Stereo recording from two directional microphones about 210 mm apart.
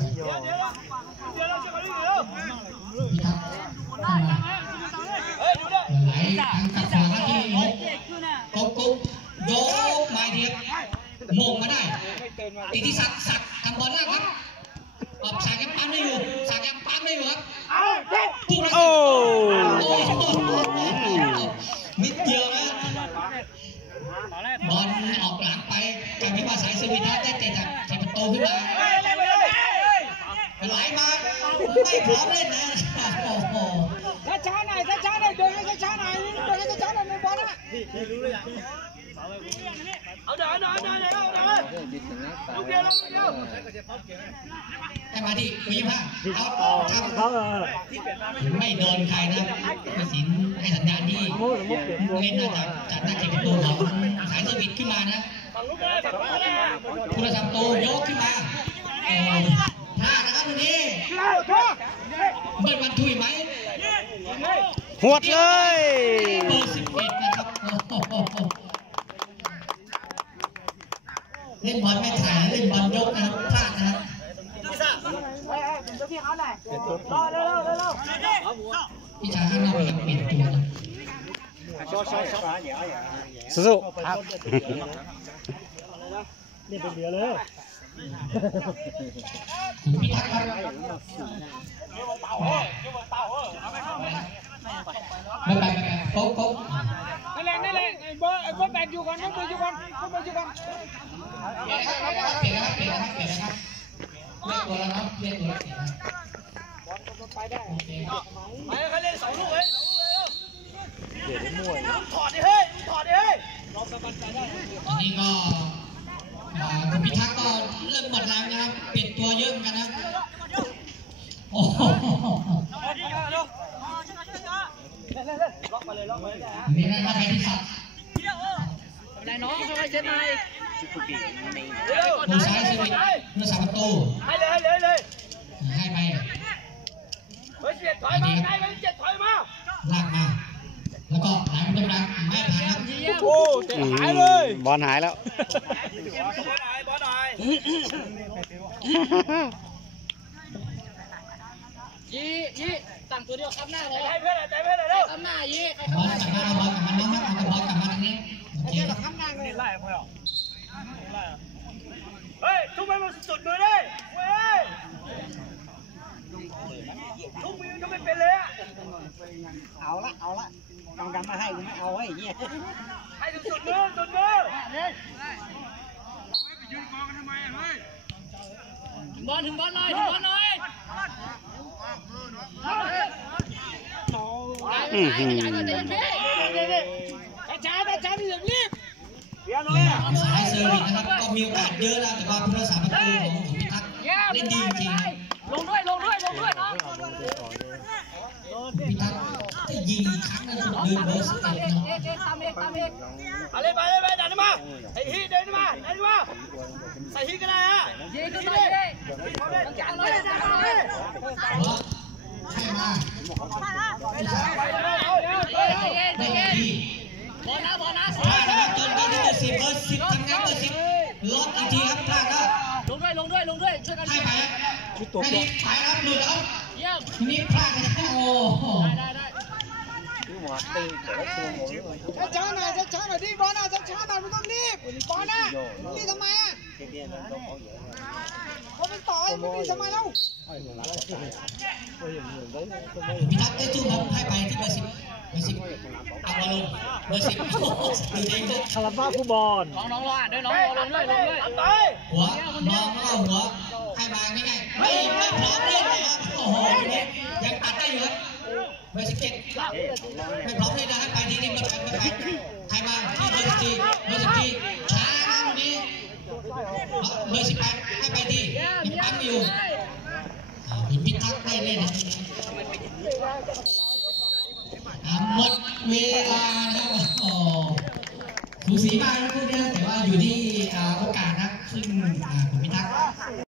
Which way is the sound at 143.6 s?
Centre (ahead or behind).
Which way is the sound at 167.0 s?
45° right (ahead or behind).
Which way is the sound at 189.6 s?
40° left (ahead or behind).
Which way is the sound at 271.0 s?
35° left (ahead or behind).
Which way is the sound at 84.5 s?
70° left (ahead or behind).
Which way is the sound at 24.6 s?
40° left (ahead or behind).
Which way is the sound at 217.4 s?
35° left (ahead or behind).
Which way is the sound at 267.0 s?
35° left (ahead or behind).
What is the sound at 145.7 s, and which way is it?
Speech, 45° right (ahead or behind).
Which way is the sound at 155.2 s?
30° left (ahead or behind).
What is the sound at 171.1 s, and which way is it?
Speech, 25° left (ahead or behind).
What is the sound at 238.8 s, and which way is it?
Speech, 35° left (ahead or behind).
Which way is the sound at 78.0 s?
50° right (ahead or behind).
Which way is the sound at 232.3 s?
30° left (ahead or behind).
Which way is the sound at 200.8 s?
35° left (ahead or behind).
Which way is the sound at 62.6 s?
45° left (ahead or behind).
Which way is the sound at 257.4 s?
45° left (ahead or behind).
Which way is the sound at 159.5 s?
50° right (ahead or behind).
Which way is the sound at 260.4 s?
40° left (ahead or behind).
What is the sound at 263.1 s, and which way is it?
Music, 50° right (ahead or behind).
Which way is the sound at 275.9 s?
35° left (ahead or behind).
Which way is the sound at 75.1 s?
30° left (ahead or behind).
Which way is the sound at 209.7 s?
40° left (ahead or behind).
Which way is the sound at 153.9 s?
30° right (ahead or behind).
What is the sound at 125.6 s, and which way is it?
Speech, 25° right (ahead or behind).